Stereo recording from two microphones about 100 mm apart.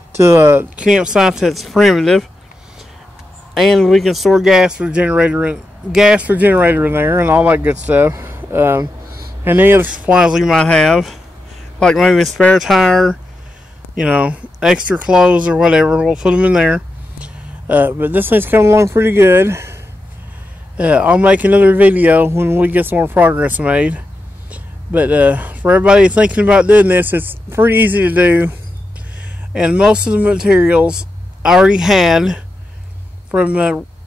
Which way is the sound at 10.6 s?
10° left (ahead or behind).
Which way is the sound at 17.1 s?
15° right (ahead or behind).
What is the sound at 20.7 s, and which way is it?
Speech, 10° right (ahead or behind).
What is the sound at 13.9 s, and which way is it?
Speech, 10° right (ahead or behind).